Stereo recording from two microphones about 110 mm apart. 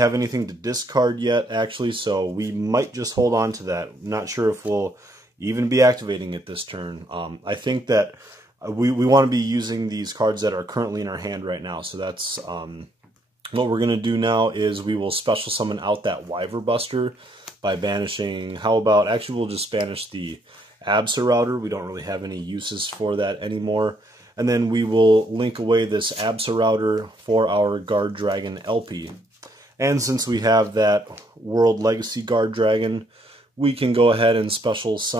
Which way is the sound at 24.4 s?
35° right (ahead or behind).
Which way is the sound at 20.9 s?
45° right (ahead or behind).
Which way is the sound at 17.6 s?
45° right (ahead or behind).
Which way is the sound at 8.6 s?
30° right (ahead or behind).